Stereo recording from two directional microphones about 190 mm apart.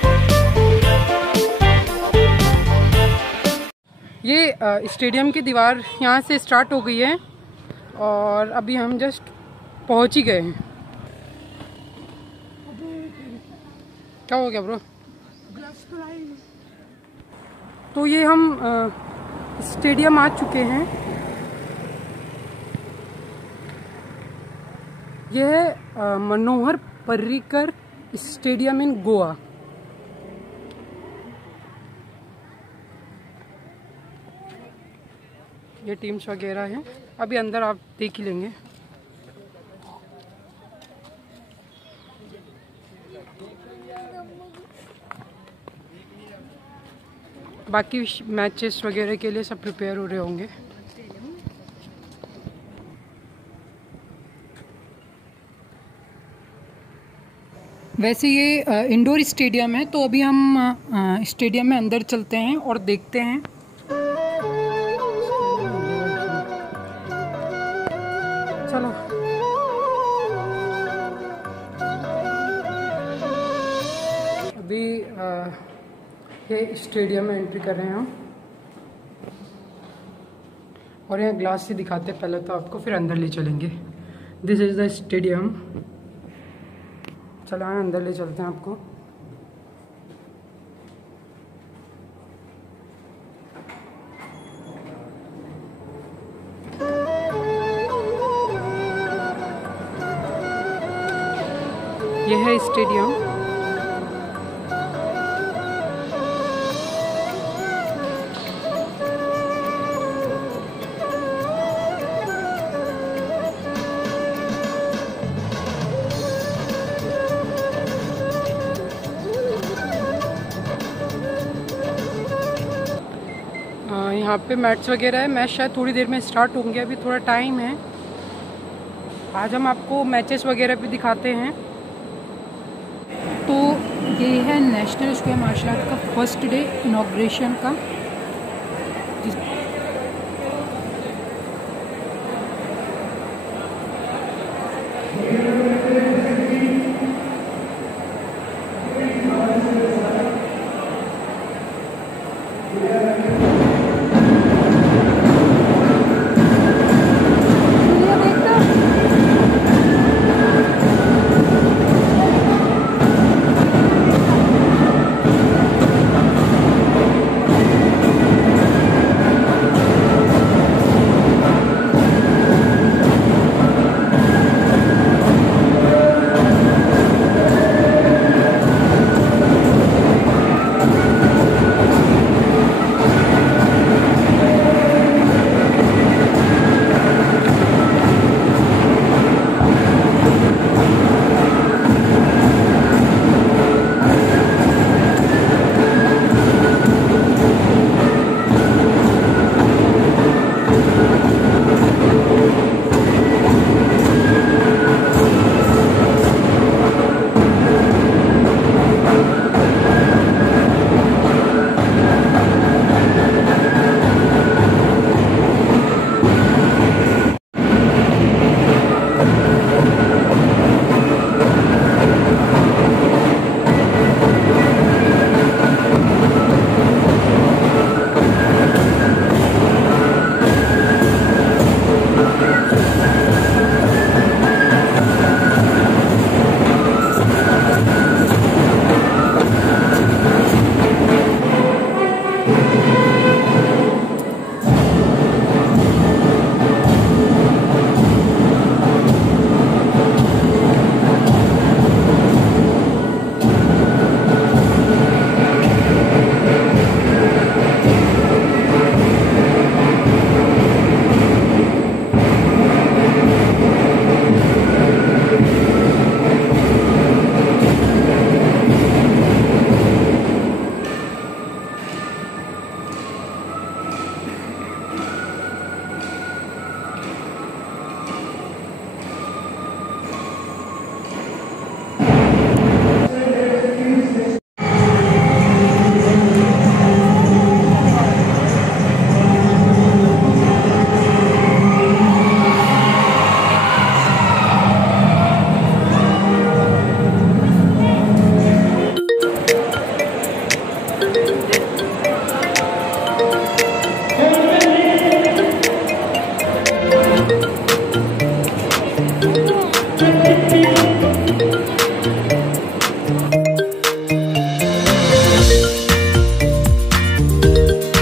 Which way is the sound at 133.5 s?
Centre (ahead or behind).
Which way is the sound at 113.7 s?
Centre (ahead or behind).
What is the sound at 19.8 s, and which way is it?
Speech, 15° left (ahead or behind).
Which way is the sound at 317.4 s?
Centre (ahead or behind).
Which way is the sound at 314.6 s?
Centre (ahead or behind).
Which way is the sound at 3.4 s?
Centre (ahead or behind).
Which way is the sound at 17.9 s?
15° left (ahead or behind).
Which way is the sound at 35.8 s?
5° right (ahead or behind).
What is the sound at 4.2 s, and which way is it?
Speech, 20° left (ahead or behind).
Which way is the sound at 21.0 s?
55° left (ahead or behind).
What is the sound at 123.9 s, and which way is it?
Speech, 5° left (ahead or behind).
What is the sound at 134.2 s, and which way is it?
Speech, centre (ahead or behind).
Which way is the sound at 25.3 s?
20° left (ahead or behind).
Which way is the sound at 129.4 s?
10° left (ahead or behind).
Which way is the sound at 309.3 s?
Centre (ahead or behind).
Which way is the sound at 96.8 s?
Centre (ahead or behind).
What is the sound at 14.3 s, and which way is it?
Speech, 10° left (ahead or behind).